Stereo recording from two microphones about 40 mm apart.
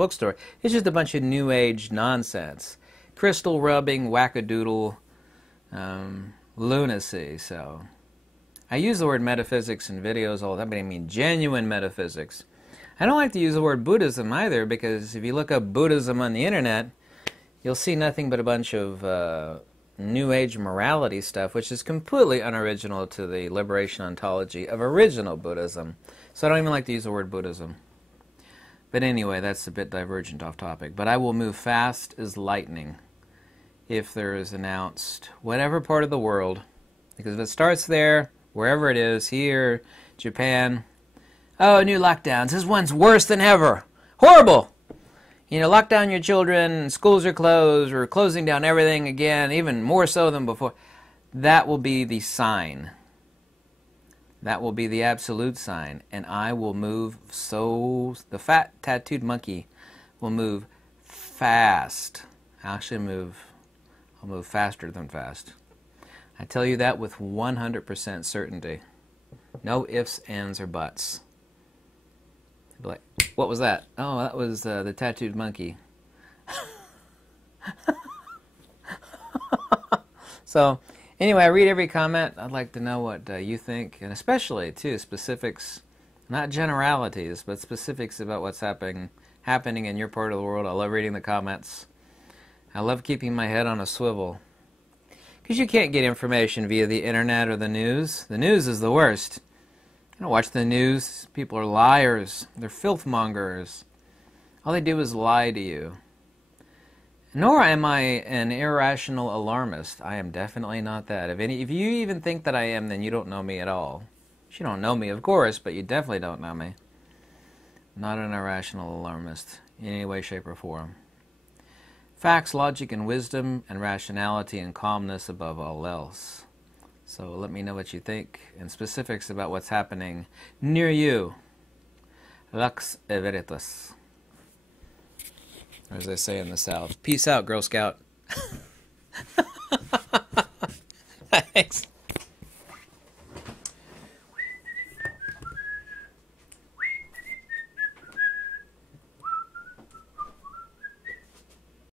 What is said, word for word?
bookstore. It's just a bunch of New Age nonsense. Crystal rubbing, wackadoodle, um, lunacy. So I use the word metaphysics in videos all the time, but I mean genuine metaphysics. I don't like to use the word Buddhism either, because if you look up Buddhism on the internet, you'll see nothing but a bunch of uh, New Age morality stuff, which is completely unoriginal to the liberation ontology of original Buddhism. So I don't even like to use the word Buddhism. But anyway, that's a bit divergent off topic. But I will move fast as lightning if there is announced whatever part of the world, because if it starts there, wherever it is, here, Japan, oh, new lockdowns, this one's worse than ever, horrible. You know, lock down your children, schools are closed, we're closing down everything again, even more so than before. That will be the sign. That will be the absolute sign, and I will move so, the fat tattooed monkey will move fast. I'll actually move, I'll move faster than fast. I tell you that with one hundred percent certainty. No ifs, ands, or buts. I'll be like, what was that? Oh, that was uh, the tattooed monkey. So, anyway, I read every comment. I'd like to know what uh, you think, and especially, too, specifics, not generalities, but specifics about what's happening happening in your part of the world. I love reading the comments. I love keeping my head on a swivel. Because you can't get information via the internet or the news. The news is the worst. You don't watch the news. People are liars. They're filthmongers. All they do is lie to you. Nor am I an irrational alarmist. I am definitely not that. If any, if you even think that I am, then you don't know me at all. You don't know me, of course, but you definitely don't know me. Not an irrational alarmist in any way, shape, or form. Facts, logic, and wisdom, and rationality and calmness above all else. So let me know what you think, and specifics about what's happening near you. Lux e veritas. Or as they say in the South, peace out, Girl Scout. Thanks.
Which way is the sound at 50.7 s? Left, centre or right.
Centre.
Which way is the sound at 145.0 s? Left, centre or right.
Left.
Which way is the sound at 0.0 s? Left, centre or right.
Centre.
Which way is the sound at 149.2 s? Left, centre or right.
Left.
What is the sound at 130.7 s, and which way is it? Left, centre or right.
Speech, centre.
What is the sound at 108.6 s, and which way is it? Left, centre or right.
Speech, centre.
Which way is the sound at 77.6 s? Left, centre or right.
Centre.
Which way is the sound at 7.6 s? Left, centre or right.
Centre.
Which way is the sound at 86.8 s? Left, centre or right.
Centre.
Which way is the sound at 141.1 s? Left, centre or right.
Centre.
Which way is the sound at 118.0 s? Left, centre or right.
Centre.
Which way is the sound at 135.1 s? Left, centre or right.
Right.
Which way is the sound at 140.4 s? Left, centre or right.
Centre.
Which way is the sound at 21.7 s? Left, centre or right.
Centre.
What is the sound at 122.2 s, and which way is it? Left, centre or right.
Speech, centre.